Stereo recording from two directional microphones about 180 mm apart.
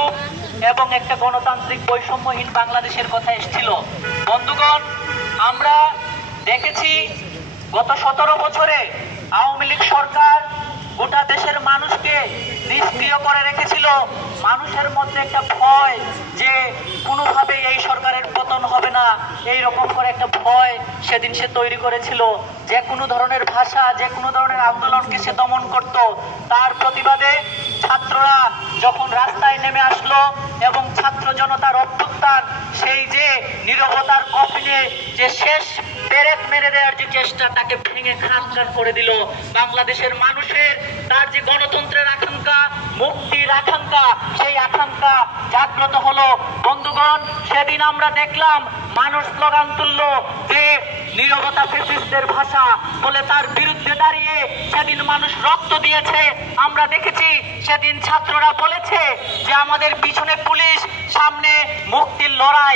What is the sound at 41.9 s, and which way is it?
Music, 65° left (ahead or behind).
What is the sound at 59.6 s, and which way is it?
Music, 15° left (ahead or behind).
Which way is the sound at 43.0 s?
40° left (ahead or behind).